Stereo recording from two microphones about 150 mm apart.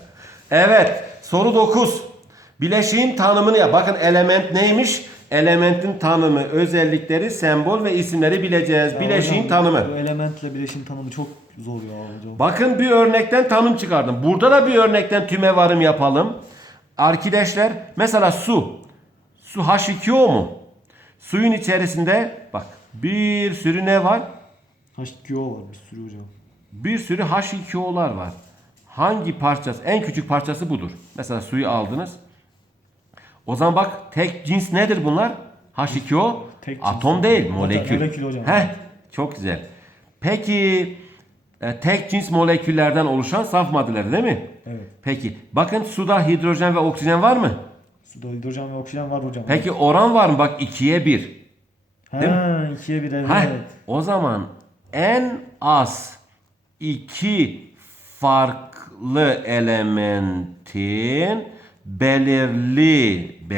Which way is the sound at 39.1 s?
15° right (ahead or behind).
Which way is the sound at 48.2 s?
60° left (ahead or behind).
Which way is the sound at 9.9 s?
55° left (ahead or behind).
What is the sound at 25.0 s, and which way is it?
Speech, 60° left (ahead or behind).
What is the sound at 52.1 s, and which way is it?
Speech, 60° left (ahead or behind).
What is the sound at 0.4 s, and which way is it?
A man's voice, 20° right (ahead or behind).